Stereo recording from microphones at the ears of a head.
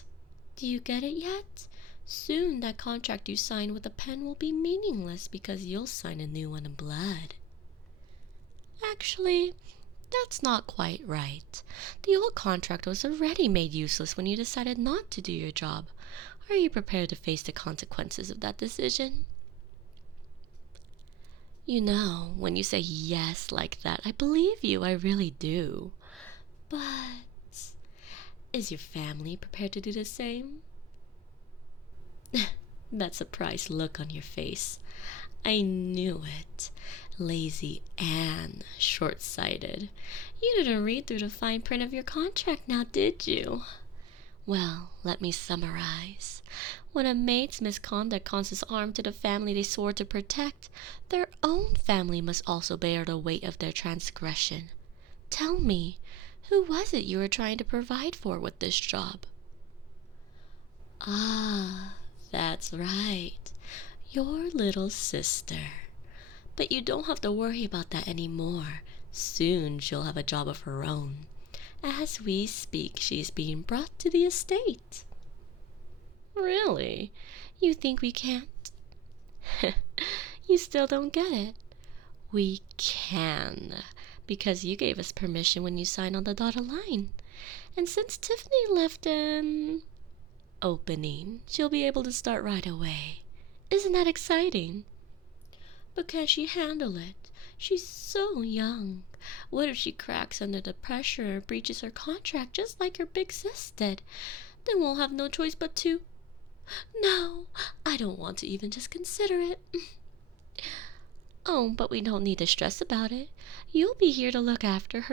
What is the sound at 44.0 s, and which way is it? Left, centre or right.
A woman's voice, right.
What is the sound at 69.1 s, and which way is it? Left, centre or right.
Speech, left.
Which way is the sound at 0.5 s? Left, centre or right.
Left.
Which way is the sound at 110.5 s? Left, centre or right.
Right.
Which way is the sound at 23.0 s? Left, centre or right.
Right.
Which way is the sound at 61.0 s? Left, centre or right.
Left.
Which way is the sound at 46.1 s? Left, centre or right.
Right.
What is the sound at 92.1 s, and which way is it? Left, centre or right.
A woman's voice, right.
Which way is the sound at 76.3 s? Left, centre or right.
Right.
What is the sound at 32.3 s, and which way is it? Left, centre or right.
Speech, left.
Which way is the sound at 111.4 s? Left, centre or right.
Right.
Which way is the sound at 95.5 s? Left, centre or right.
Left.